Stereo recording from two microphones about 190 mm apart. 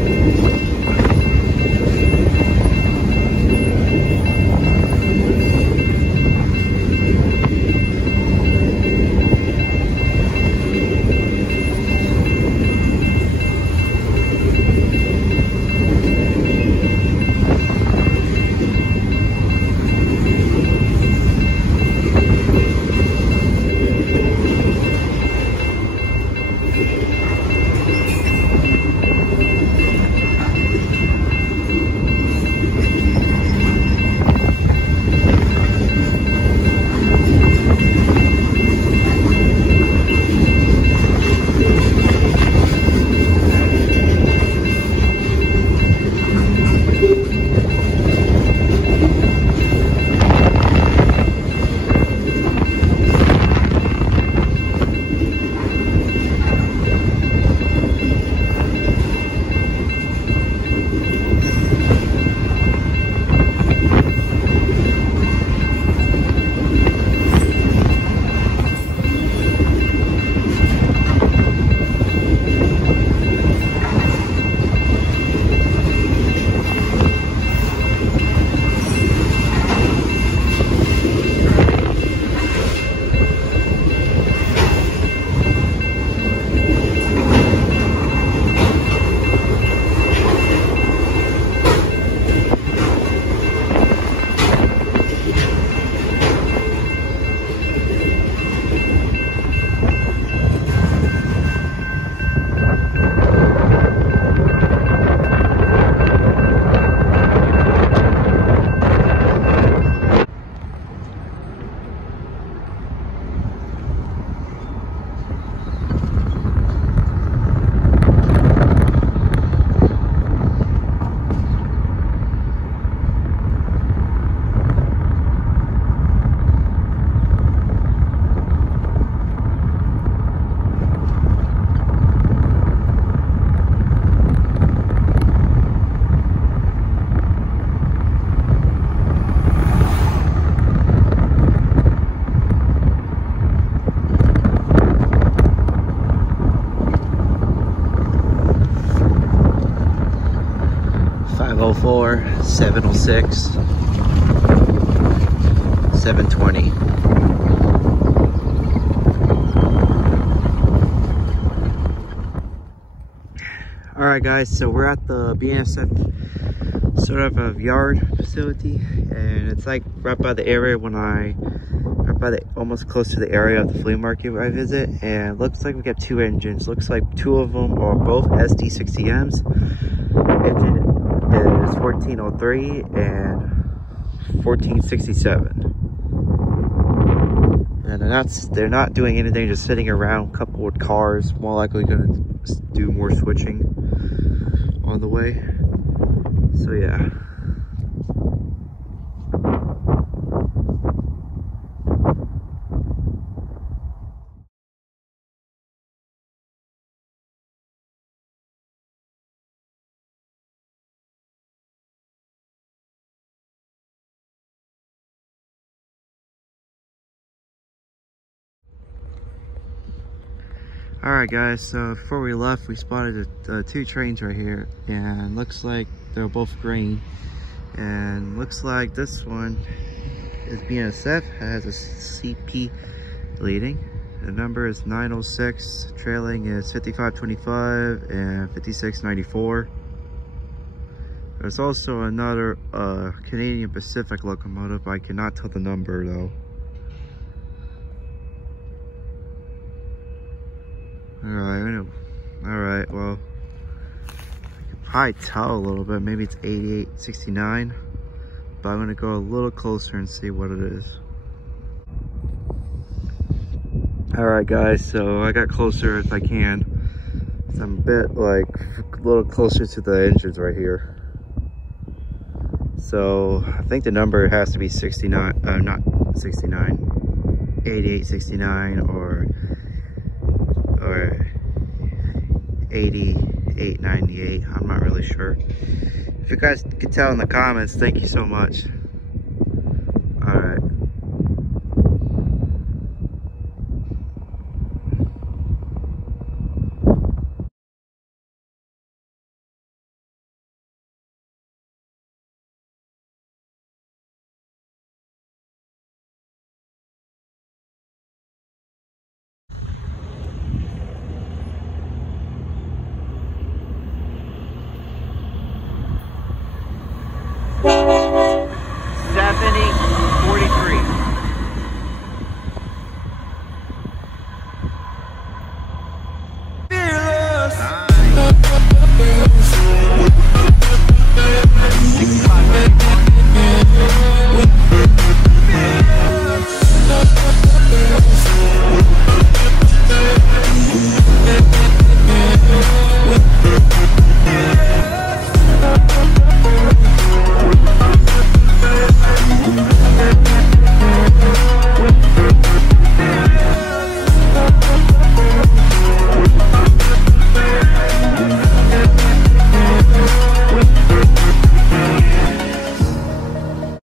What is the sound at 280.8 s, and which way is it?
Speech, 15° right (ahead or behind).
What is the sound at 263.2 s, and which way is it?
Speech, 5° right (ahead or behind).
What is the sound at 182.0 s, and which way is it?
Speech, 10° right (ahead or behind).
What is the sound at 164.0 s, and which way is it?
Speech, 15° right (ahead or behind).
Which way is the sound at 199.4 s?
20° right (ahead or behind).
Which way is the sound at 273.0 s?
15° right (ahead or behind).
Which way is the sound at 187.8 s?
20° right (ahead or behind).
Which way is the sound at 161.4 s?
15° left (ahead or behind).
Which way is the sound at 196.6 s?
10° right (ahead or behind).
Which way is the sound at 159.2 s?
Centre (ahead or behind).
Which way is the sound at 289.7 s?
15° right (ahead or behind).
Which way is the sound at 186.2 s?
30° left (ahead or behind).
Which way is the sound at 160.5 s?
10° left (ahead or behind).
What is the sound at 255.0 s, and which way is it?
Speech, 15° right (ahead or behind).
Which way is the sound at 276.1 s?
15° right (ahead or behind).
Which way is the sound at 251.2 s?
20° right (ahead or behind).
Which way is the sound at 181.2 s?
10° right (ahead or behind).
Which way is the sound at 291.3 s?
30° left (ahead or behind).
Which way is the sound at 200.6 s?
Centre (ahead or behind).